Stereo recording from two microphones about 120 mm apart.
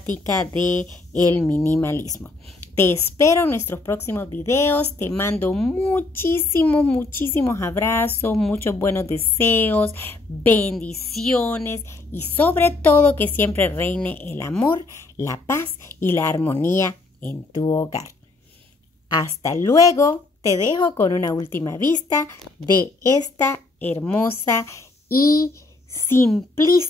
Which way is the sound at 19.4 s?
25° left (ahead or behind).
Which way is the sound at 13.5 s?
20° left (ahead or behind).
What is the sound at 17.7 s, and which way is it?
Speech, 30° left (ahead or behind).